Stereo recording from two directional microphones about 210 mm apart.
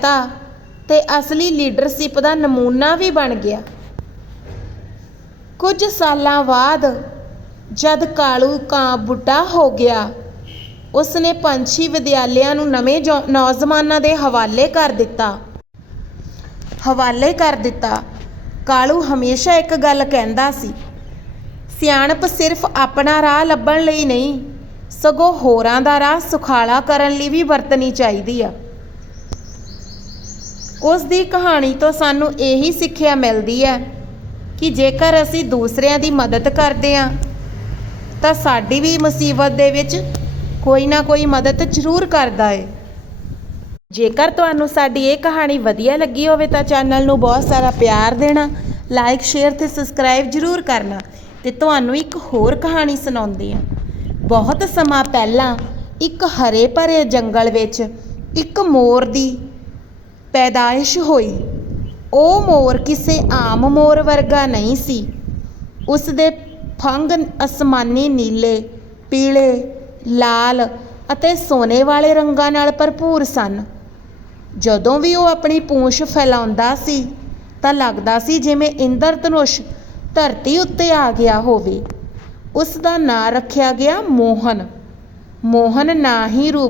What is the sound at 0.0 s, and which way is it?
A woman's voice, 5° left (ahead or behind).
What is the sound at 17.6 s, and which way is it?
A woman's voice, 15° right (ahead or behind).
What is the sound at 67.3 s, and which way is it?
A woman's voice, 10° left (ahead or behind).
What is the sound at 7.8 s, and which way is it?
A woman's voice, 5° left (ahead or behind).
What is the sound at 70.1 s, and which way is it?
A woman's voice, 5° left (ahead or behind).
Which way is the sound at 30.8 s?
5° left (ahead or behind).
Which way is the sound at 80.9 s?
10° left (ahead or behind).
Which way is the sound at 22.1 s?
15° right (ahead or behind).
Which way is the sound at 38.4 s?
5° right (ahead or behind).